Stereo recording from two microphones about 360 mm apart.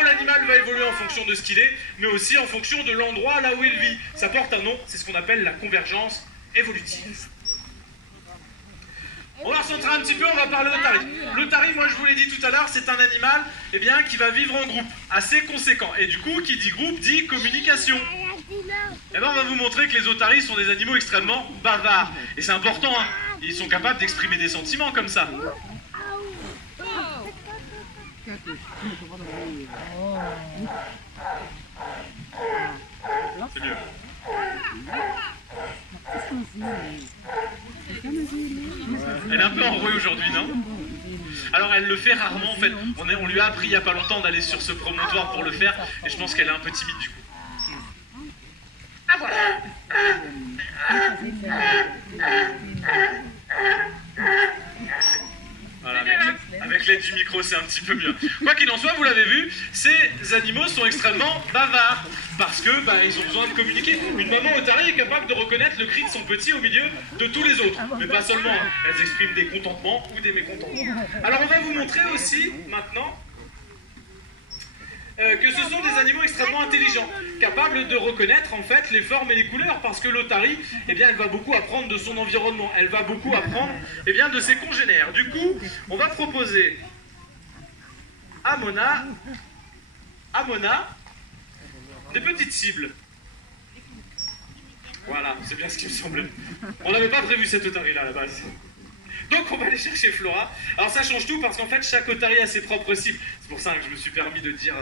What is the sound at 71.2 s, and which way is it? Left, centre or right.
A man's voice, centre.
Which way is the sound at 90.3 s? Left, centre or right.
Centre.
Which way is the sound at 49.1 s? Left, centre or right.
Centre.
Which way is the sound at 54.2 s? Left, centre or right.
Centre.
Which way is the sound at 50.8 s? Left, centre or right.
Centre.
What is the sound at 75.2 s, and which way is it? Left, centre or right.
A man's voice, centre.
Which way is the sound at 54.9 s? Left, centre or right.
Centre.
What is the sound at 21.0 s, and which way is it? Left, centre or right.
A man's voice, centre.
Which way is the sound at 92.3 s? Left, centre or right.
Centre.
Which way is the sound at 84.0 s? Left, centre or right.
Centre.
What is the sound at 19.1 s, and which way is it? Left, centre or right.
A man's voice, centre.